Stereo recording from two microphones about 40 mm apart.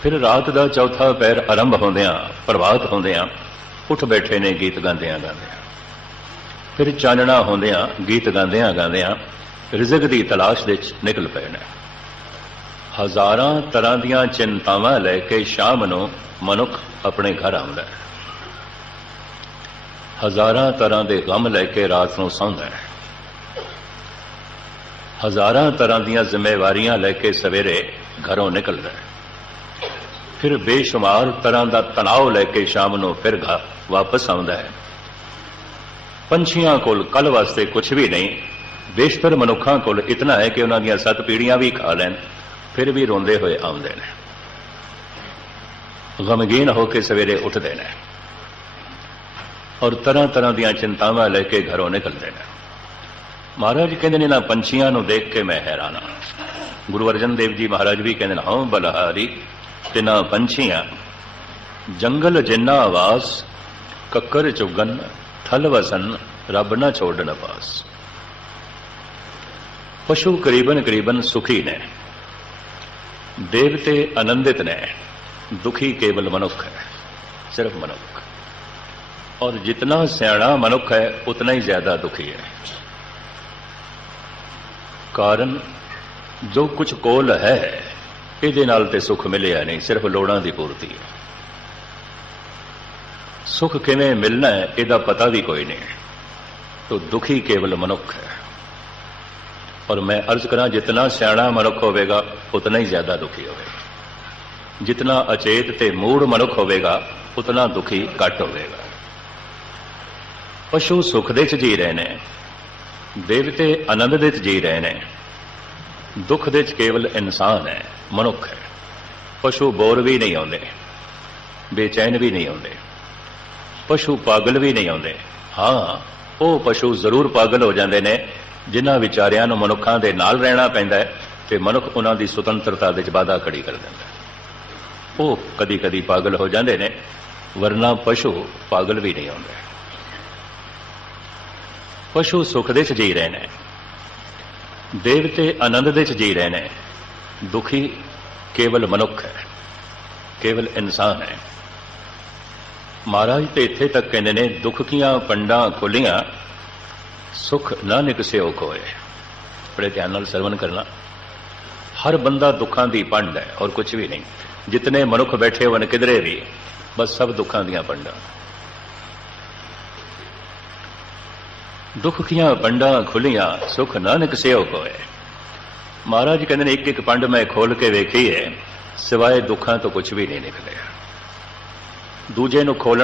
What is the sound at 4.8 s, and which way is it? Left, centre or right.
A man's voice, right.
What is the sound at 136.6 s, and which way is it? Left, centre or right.
A man's voice, right.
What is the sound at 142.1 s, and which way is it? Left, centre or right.
Speech, right.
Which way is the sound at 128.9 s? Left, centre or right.
Right.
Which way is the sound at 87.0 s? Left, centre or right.
Centre.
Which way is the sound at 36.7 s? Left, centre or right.
Right.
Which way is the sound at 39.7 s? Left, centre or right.
Right.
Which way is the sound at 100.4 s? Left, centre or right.
Right.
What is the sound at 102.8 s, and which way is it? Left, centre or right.
A man's voice, right.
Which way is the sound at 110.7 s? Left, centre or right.
Right.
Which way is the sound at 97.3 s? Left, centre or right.
Right.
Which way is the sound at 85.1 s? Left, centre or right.
Right.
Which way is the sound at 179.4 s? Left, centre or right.
Right.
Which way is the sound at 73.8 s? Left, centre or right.
Centre.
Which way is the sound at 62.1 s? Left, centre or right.
Right.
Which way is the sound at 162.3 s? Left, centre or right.
Right.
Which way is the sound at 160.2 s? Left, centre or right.
Right.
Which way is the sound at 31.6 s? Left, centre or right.
Right.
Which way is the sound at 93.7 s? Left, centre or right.
Right.